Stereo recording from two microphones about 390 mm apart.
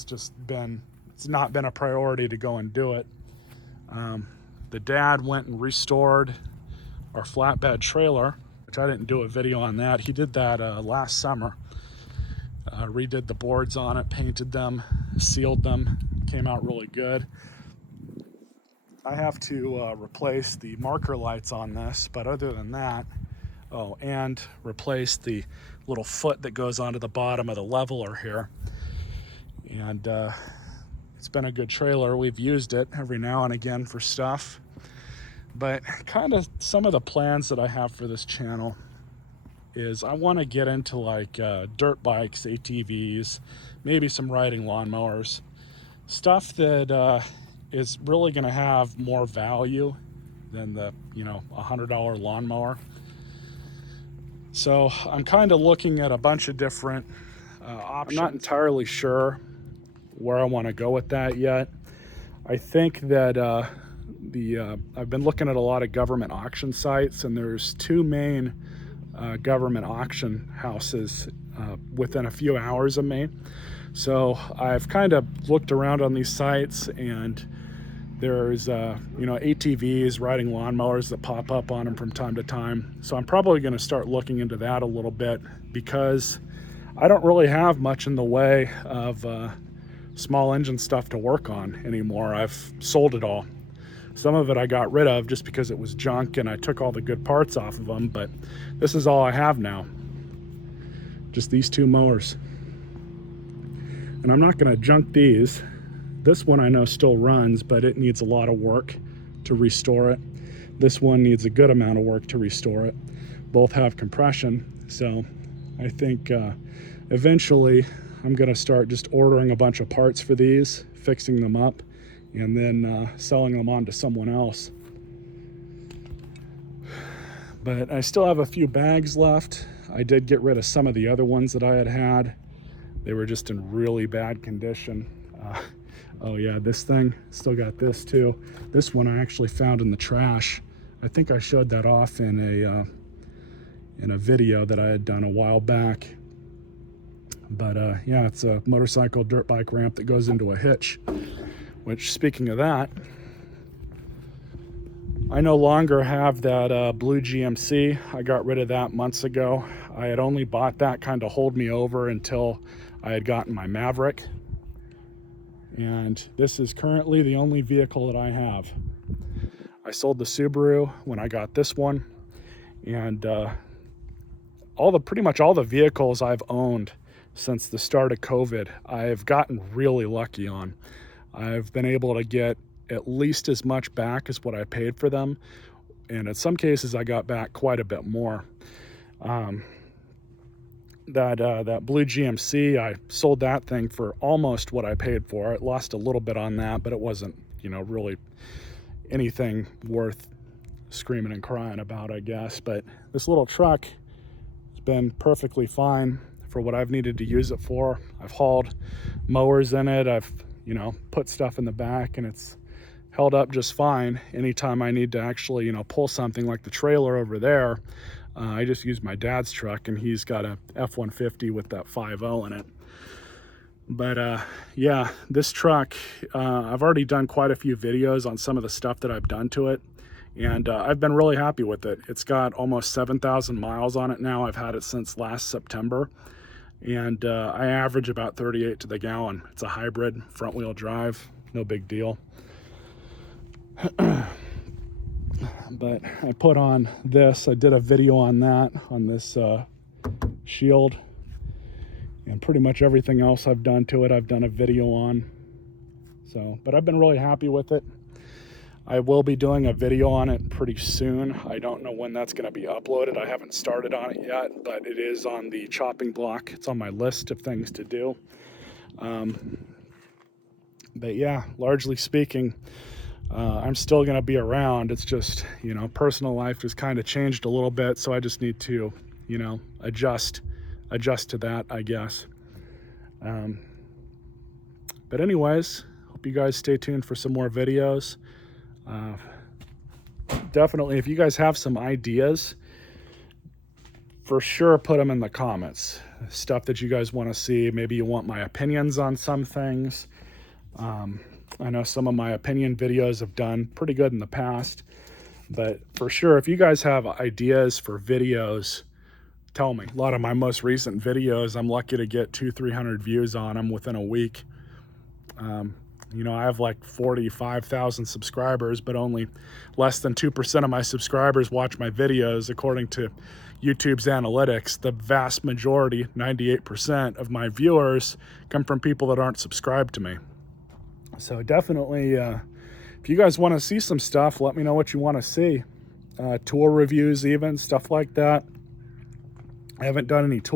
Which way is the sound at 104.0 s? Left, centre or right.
Right.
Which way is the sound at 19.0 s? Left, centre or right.
Centre.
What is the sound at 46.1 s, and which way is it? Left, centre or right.
Speech, centre.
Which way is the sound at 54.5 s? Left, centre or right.
Centre.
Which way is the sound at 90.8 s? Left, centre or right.
Centre.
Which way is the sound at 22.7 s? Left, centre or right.
Centre.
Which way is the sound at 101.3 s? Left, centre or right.
Right.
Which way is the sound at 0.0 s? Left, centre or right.
Centre.